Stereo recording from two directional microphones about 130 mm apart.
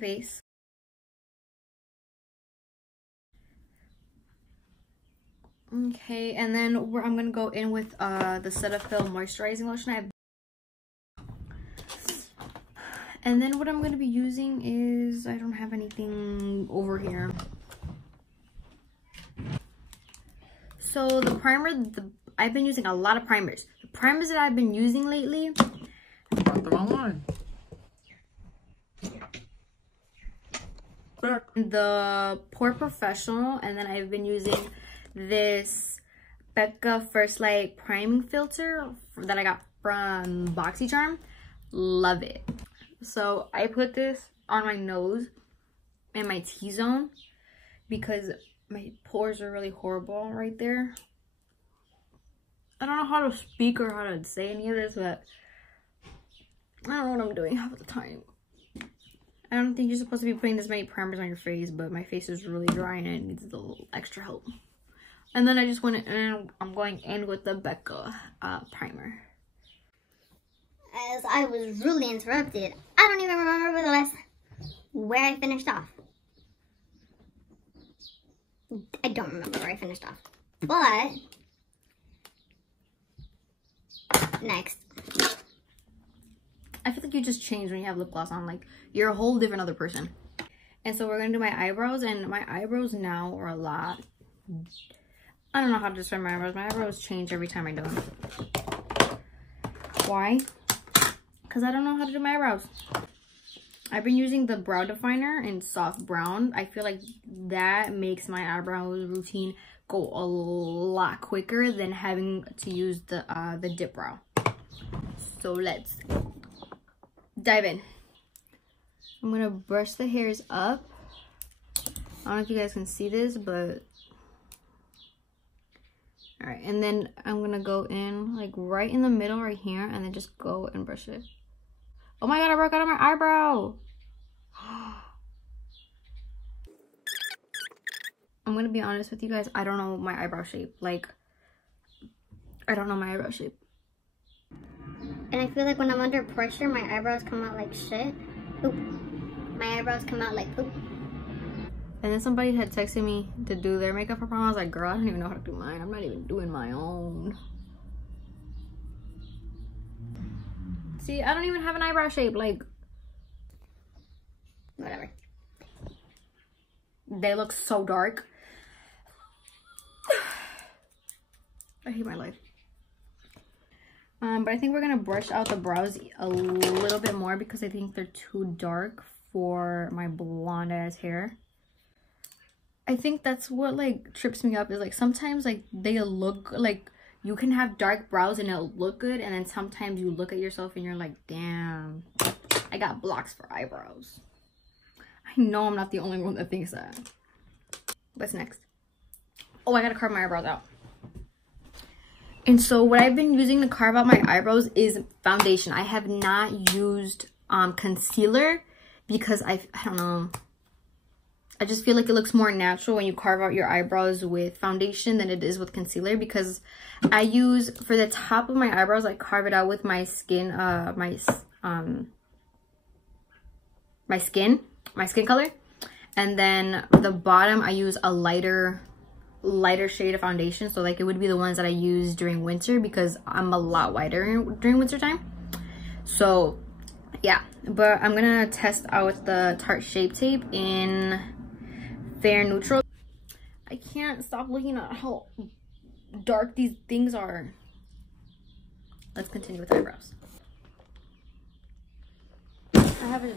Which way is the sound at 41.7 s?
5° left (ahead or behind).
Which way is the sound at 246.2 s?
10° left (ahead or behind).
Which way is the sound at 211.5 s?
10° left (ahead or behind).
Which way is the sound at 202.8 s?
15° left (ahead or behind).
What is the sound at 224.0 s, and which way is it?
Speech, 10° left (ahead or behind).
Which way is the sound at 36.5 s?
10° left (ahead or behind).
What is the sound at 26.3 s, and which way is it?
Speech, centre (ahead or behind).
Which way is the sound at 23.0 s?
15° left (ahead or behind).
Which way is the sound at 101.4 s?
15° left (ahead or behind).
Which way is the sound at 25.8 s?
15° left (ahead or behind).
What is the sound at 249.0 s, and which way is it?
Speech, 10° left (ahead or behind).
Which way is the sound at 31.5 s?
15° left (ahead or behind).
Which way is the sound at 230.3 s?
15° left (ahead or behind).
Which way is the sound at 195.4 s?
10° left (ahead or behind).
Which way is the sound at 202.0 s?
15° right (ahead or behind).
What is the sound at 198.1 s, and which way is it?
A woman's voice, 5° left (ahead or behind).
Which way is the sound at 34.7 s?
15° left (ahead or behind).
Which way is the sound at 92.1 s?
10° left (ahead or behind).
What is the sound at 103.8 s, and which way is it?
Speech, 10° left (ahead or behind).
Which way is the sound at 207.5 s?
15° left (ahead or behind).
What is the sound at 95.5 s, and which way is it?
Speech, 10° left (ahead or behind).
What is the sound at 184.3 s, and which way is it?
Speech, 5° left (ahead or behind).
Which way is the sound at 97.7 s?
10° right (ahead or behind).